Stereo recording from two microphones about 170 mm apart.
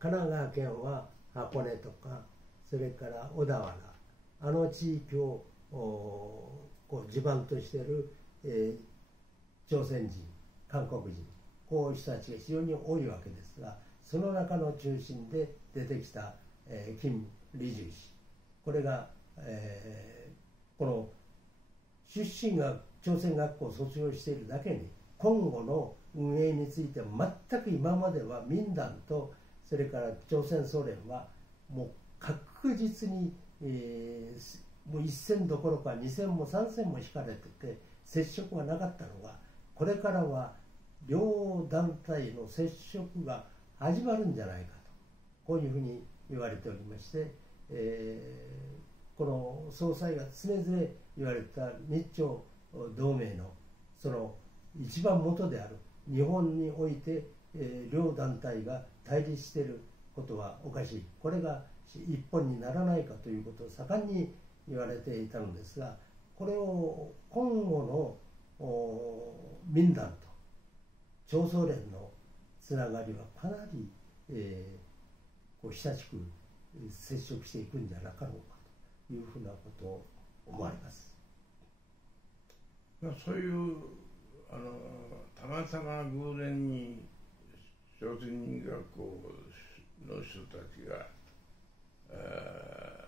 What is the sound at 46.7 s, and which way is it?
Speech, 15° right (ahead or behind).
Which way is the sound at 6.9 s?
20° right (ahead or behind).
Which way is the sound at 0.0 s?
15° right (ahead or behind).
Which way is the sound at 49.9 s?
15° right (ahead or behind).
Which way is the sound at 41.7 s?
15° right (ahead or behind).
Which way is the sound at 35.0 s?
15° right (ahead or behind).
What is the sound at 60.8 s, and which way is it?
Speech, 15° right (ahead or behind).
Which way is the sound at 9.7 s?
15° right (ahead or behind).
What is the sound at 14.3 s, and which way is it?
Speech, 15° right (ahead or behind).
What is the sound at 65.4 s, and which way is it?
Speech, 15° right (ahead or behind).